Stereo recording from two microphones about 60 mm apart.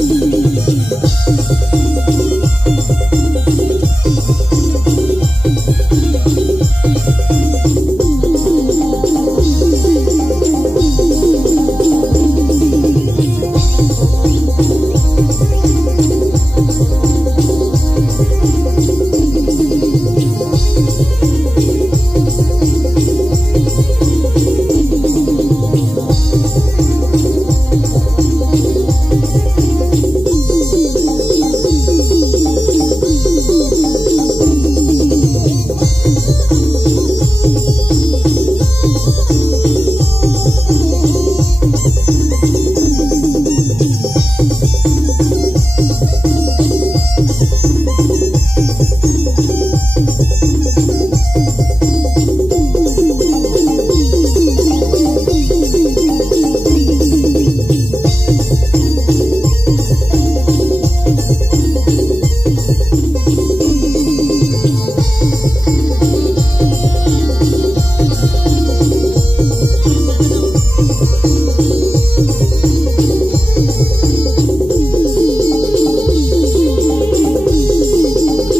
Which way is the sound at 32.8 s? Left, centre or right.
Centre.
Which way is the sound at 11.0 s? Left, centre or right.
Centre.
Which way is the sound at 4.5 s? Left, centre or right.
Centre.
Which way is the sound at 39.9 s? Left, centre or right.
Right.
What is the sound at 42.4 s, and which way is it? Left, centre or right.
Music, right.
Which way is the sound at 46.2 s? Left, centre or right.
Centre.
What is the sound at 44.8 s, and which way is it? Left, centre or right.
Music, centre.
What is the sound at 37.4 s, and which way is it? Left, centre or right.
Music, centre.